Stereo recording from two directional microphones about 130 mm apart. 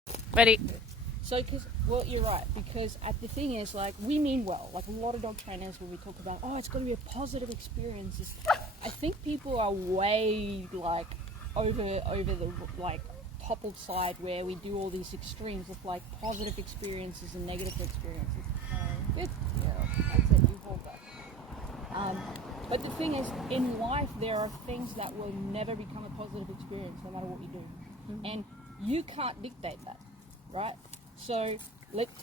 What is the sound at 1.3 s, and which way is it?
Speech, 50° right (ahead or behind).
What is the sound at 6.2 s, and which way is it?
Speech, 65° right (ahead or behind).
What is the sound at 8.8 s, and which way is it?
Speech, 50° right (ahead or behind).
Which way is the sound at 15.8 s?
50° right (ahead or behind).